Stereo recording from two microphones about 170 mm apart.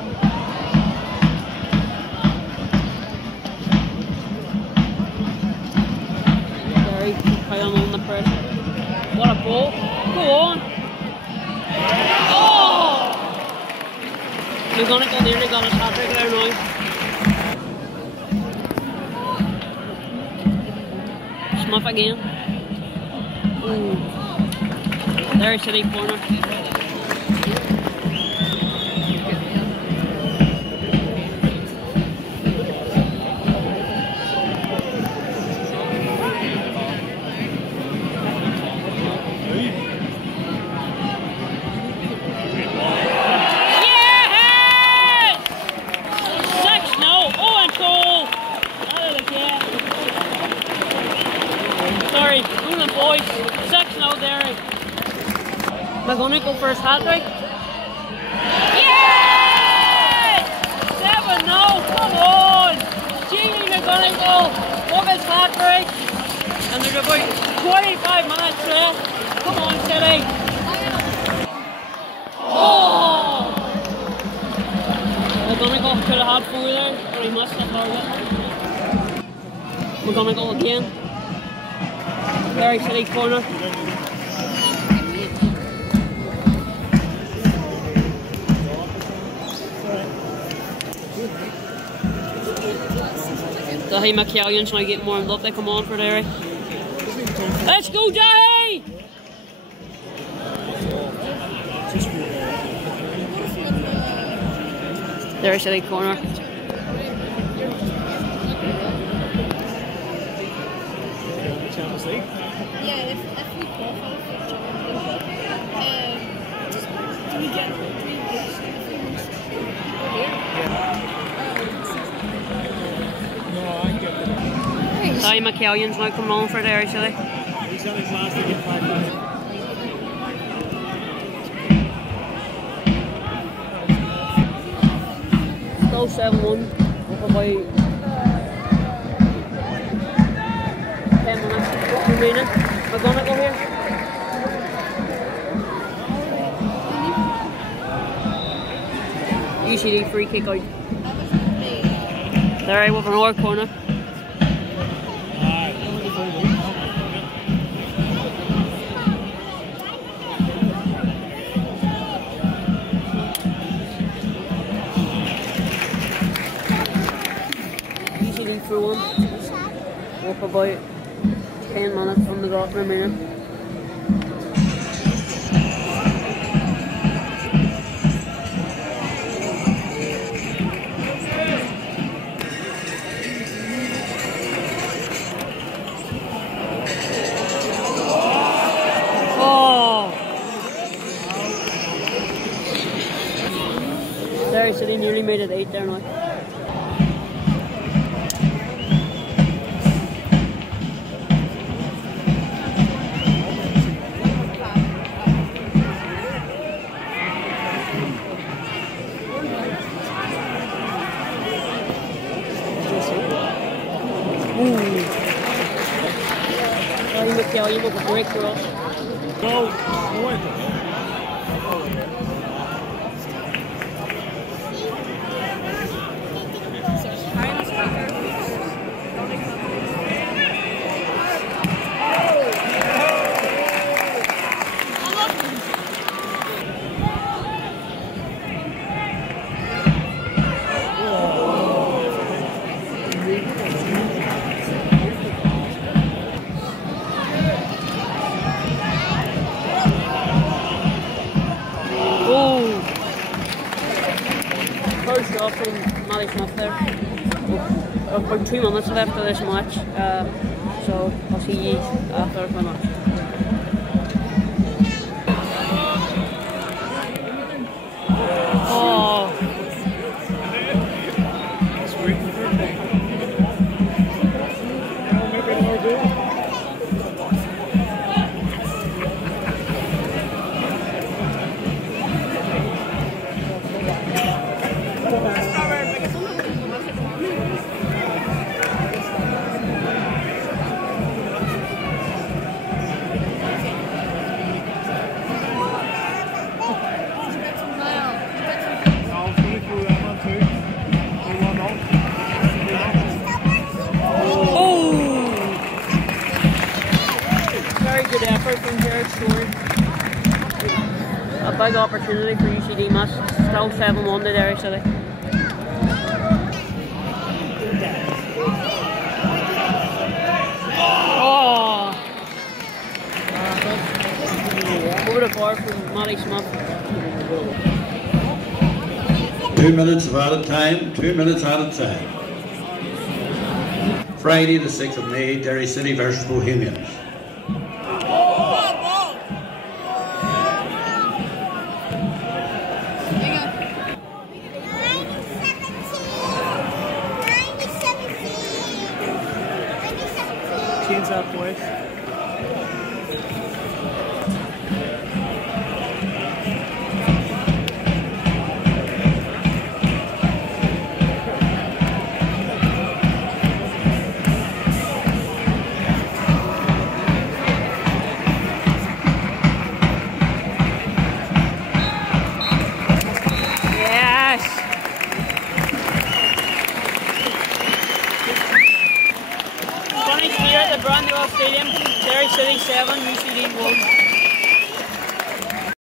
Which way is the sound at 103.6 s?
45° right (ahead or behind).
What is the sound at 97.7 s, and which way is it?
Speech, 40° right (ahead or behind).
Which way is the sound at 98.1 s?
60° right (ahead or behind).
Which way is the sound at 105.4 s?
20° right (ahead or behind).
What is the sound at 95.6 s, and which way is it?
Speech, 30° right (ahead or behind).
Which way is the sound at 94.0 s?
90° right.